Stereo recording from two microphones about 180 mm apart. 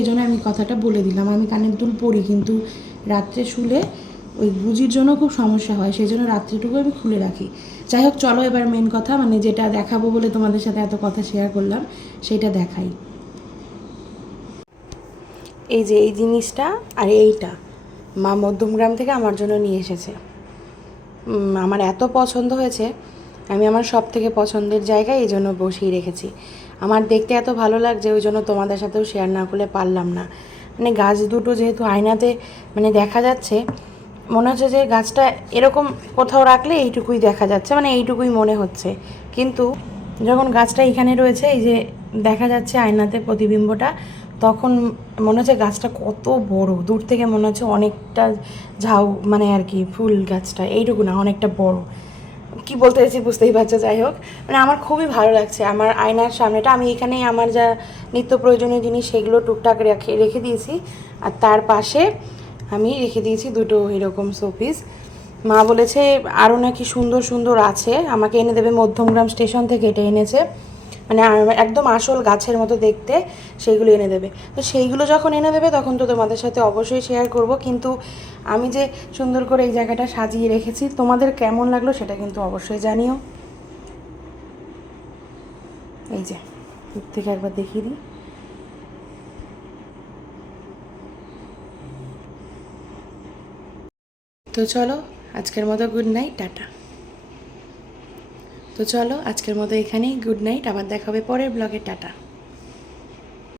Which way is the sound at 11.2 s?
20° right (ahead or behind).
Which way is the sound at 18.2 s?
Centre (ahead or behind).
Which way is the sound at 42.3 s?
Centre (ahead or behind).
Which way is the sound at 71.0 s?
5° right (ahead or behind).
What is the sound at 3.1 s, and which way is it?
A woman's voice, 15° right (ahead or behind).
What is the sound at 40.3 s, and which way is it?
A woman's voice, 5° right (ahead or behind).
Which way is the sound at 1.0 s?
20° right (ahead or behind).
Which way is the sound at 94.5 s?
20° right (ahead or behind).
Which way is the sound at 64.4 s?
15° right (ahead or behind).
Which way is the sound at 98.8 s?
20° right (ahead or behind).